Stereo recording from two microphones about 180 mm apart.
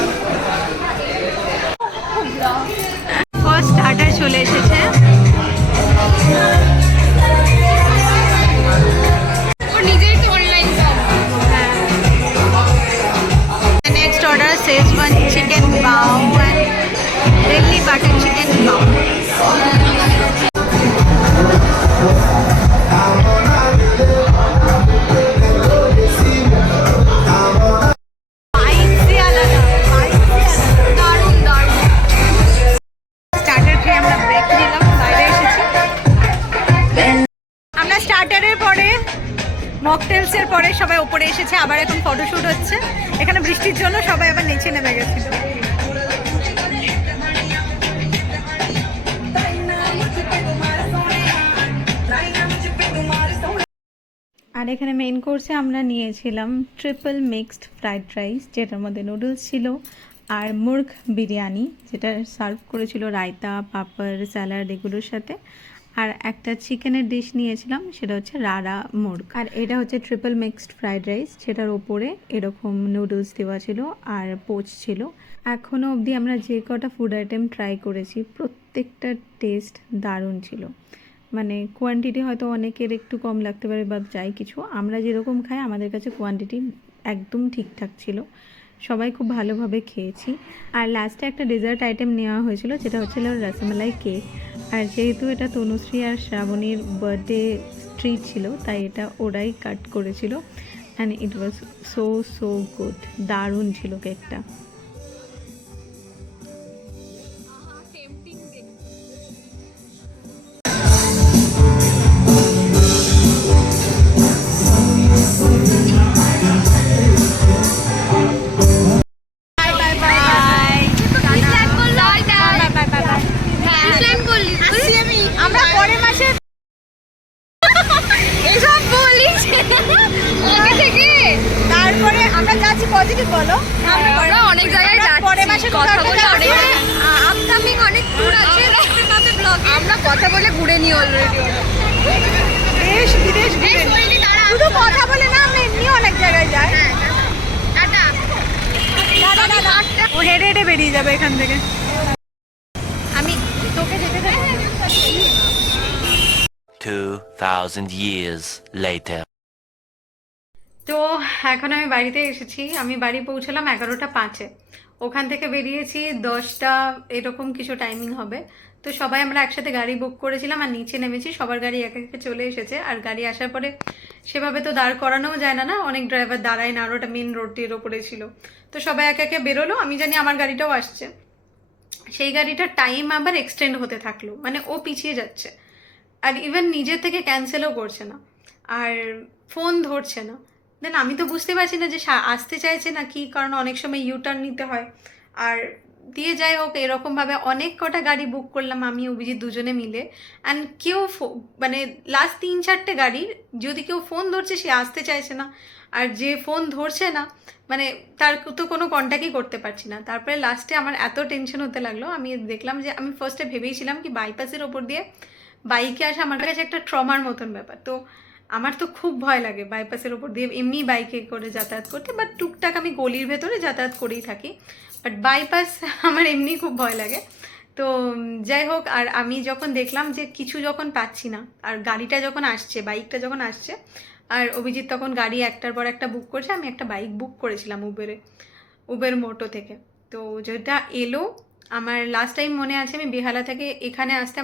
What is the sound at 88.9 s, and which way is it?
A woman's voice, 10° left (ahead or behind).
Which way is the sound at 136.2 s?
20° right (ahead or behind).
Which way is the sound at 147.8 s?
75° right (ahead or behind).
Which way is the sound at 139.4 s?
25° right (ahead or behind).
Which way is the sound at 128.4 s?
20° right (ahead or behind).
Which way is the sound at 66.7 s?
5° left (ahead or behind).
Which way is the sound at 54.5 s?
10° left (ahead or behind).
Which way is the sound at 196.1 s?
5° right (ahead or behind).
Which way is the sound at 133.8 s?
20° right (ahead or behind).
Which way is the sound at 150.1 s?
5° right (ahead or behind).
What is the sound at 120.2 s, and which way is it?
Vehicle, centre (ahead or behind).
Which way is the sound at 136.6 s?
15° right (ahead or behind).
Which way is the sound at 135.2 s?
Centre (ahead or behind).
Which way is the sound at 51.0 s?
50° right (ahead or behind).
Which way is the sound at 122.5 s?
10° left (ahead or behind).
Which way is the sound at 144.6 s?
10° right (ahead or behind).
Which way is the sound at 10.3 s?
65° right (ahead or behind).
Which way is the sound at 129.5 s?
40° right (ahead or behind).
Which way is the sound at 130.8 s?
55° right (ahead or behind).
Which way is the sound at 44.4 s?
10° right (ahead or behind).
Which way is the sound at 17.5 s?
Centre (ahead or behind).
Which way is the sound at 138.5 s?
35° right (ahead or behind).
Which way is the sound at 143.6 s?
65° right (ahead or behind).